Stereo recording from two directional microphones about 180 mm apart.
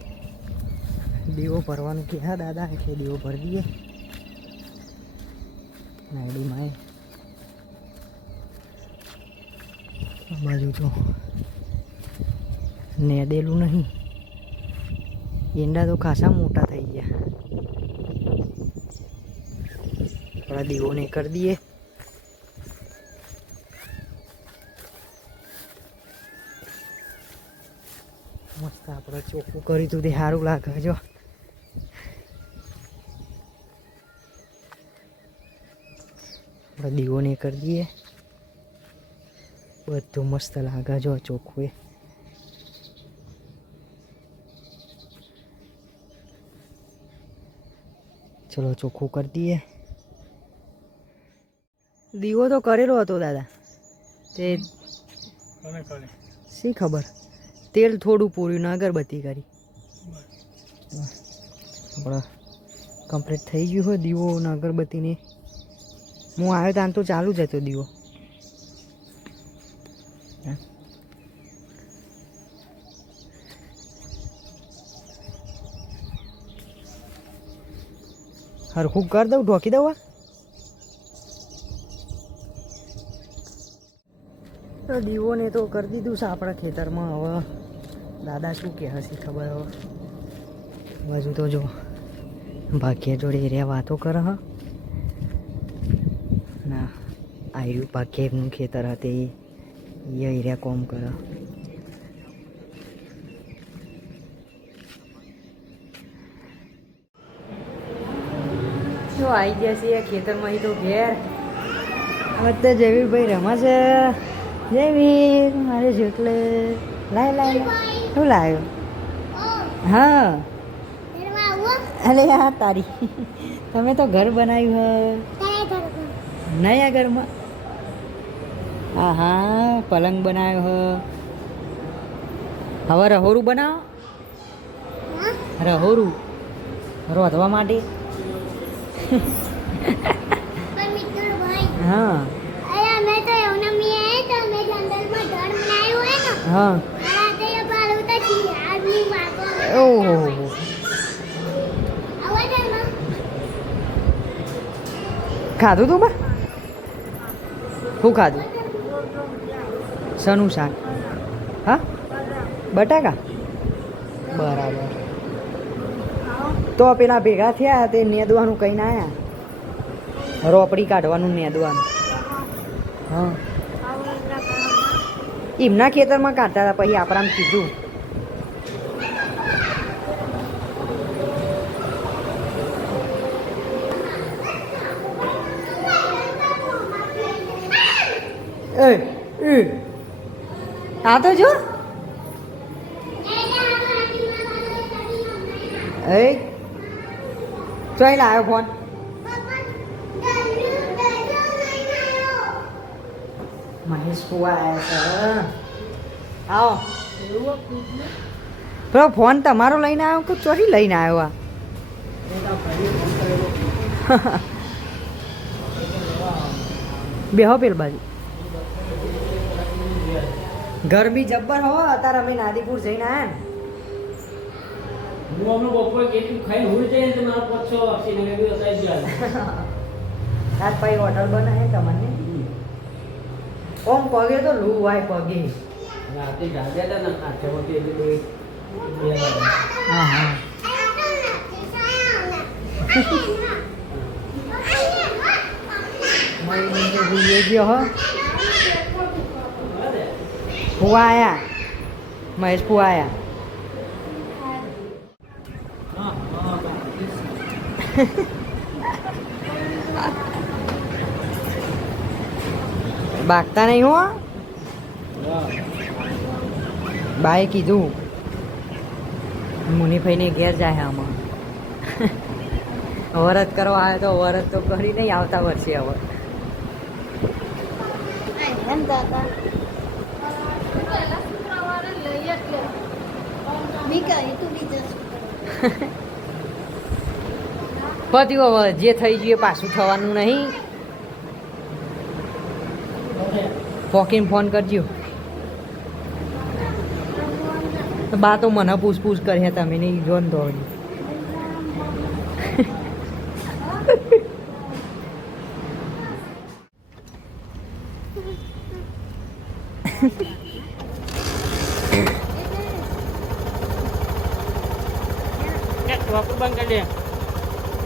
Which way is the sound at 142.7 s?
10° right (ahead or behind).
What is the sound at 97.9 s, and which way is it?
Speech, 5° right (ahead or behind).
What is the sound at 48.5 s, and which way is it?
Speech, 5° right (ahead or behind).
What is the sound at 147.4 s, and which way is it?
Child singing, 5° right (ahead or behind).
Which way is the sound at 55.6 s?
5° right (ahead or behind).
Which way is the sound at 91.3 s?
Centre (ahead or behind).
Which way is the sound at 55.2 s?
10° right (ahead or behind).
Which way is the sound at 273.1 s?
15° left (ahead or behind).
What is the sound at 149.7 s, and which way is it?
A child's voice, centre (ahead or behind).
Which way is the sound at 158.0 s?
5° right (ahead or behind).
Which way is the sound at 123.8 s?
35° right (ahead or behind).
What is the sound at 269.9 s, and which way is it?
Speech, 10° left (ahead or behind).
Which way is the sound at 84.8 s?
15° right (ahead or behind).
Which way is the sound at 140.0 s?
10° right (ahead or behind).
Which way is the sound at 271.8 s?
10° left (ahead or behind).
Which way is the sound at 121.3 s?
30° right (ahead or behind).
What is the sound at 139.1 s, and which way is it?
Speech, 30° right (ahead or behind).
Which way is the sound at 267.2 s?
5° left (ahead or behind).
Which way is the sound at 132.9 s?
55° right (ahead or behind).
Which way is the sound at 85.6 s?
20° right (ahead or behind).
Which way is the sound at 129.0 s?
35° right (ahead or behind).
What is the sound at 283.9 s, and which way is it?
Speech, 50° left (ahead or behind).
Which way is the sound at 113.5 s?
Centre (ahead or behind).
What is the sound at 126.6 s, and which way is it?
Speech, 50° right (ahead or behind).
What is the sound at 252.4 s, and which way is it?
Speech, 5° right (ahead or behind).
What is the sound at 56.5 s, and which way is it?
Speech, 20° right (ahead or behind).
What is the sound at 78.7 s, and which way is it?
Speech, 5° right (ahead or behind).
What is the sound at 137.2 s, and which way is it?
Speech, 25° right (ahead or behind).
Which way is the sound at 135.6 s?
35° right (ahead or behind).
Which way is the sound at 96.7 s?
5° left (ahead or behind).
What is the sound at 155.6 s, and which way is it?
A woman's voice, 5° right (ahead or behind).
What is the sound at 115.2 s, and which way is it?
Music, 10° left (ahead or behind).